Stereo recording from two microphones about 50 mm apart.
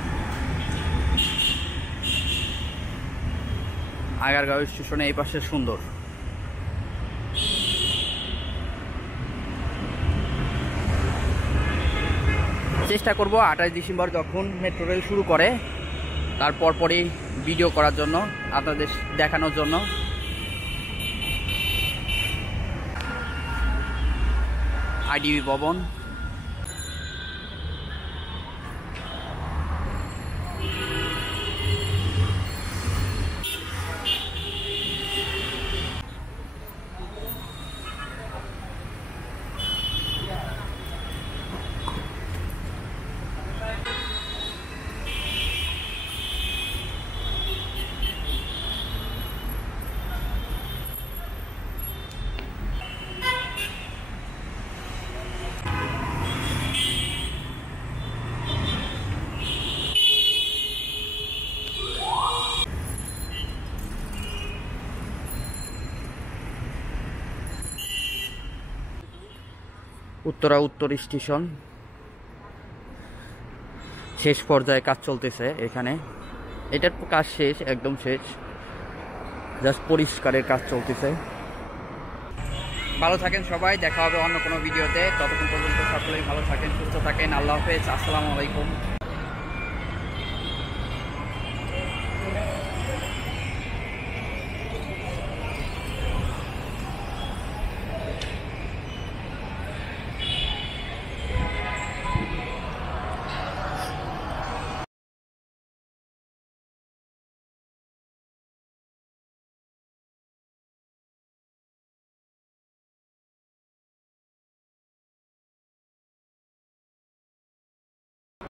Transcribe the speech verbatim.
আগারগাঁও স্টেশনে এই পাশে সুন্দর। চেষ্টা করব আঠাশ ডিসেম্বর যখন মেট্রো রেল শুরু করে তারপর পরই ভিডিও করার জন্য, আপনাদের দেখানোর জন্য। আইডিবি ভবন, উত্তরা উত্তর স্টেশন শেষ পর্যায়ে কাজ চলতেছে এখানে। এটার কাজ শেষ, একদম শেষ, জাস্ট পরিষ্কারের কাজ চলতেছে। ভালো থাকেন সবাই, দেখা হবে অন্য কোনো ভিডিওতে। ততক্ষণ পর্যন্ত সকলেই ভালো থাকেন, সুস্থ থাকেন। আল্লাহ হাফেজ, আসসালামু আলাইকুম।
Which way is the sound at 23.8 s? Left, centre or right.
Centre.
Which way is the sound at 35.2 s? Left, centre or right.
Centre.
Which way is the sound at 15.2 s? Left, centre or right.
Left.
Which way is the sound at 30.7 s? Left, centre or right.
Left.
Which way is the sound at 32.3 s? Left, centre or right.
Centre.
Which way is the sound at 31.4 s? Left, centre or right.
Centre.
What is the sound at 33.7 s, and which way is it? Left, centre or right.
Vehicle, centre.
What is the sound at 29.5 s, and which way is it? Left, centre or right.
Vehicle, centre.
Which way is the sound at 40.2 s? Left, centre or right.
Centre.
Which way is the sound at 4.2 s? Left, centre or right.
Left.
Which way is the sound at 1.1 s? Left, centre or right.
Left.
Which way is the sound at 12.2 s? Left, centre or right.
Centre.